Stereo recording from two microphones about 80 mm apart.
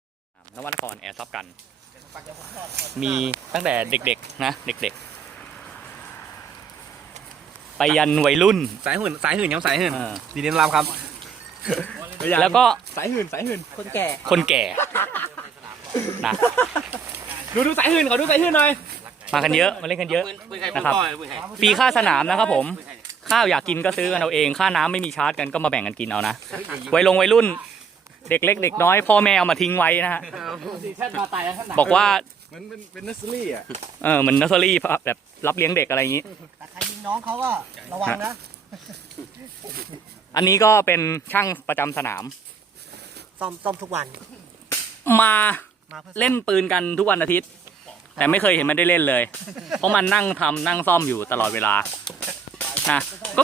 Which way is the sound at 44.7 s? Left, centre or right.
Left.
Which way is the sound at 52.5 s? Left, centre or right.
Centre.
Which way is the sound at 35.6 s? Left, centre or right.
Left.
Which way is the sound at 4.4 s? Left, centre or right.
Centre.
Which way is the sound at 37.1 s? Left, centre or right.
Right.